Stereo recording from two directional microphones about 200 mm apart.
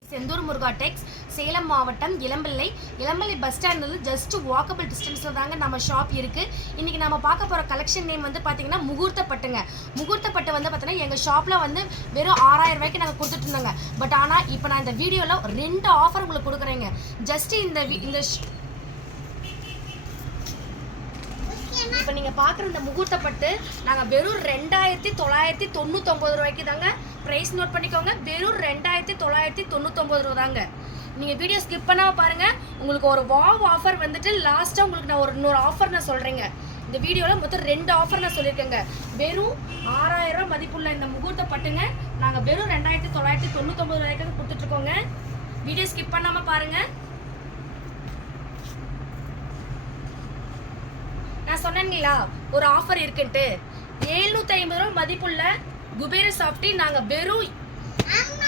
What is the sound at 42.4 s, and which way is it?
A woman's voice, 60° right (ahead or behind).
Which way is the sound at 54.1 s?
40° right (ahead or behind).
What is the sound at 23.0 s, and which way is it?
A woman's voice, 45° right (ahead or behind).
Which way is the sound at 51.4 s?
45° right (ahead or behind).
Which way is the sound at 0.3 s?
15° right (ahead or behind).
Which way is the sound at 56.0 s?
60° right (ahead or behind).